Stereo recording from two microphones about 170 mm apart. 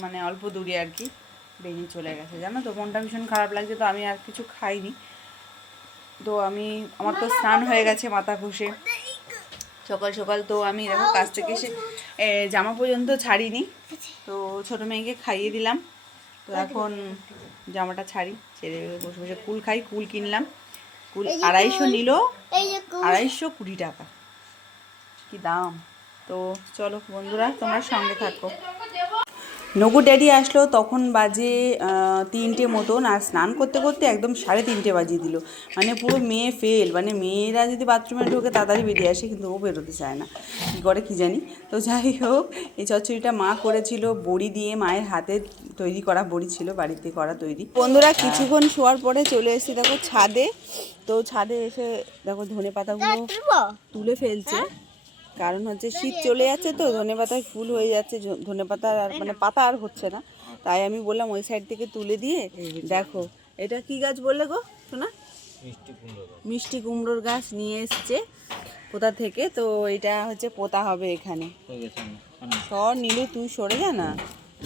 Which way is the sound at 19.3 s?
Centre (ahead or behind).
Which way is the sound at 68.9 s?
10° right (ahead or behind).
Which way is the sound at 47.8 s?
40° right (ahead or behind).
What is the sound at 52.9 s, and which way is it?
Speech, 10° right (ahead or behind).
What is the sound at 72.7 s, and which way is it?
Speech, 35° right (ahead or behind).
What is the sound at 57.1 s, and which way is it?
Speech, 35° right (ahead or behind).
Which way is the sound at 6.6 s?
Centre (ahead or behind).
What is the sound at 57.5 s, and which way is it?
Speech, 15° right (ahead or behind).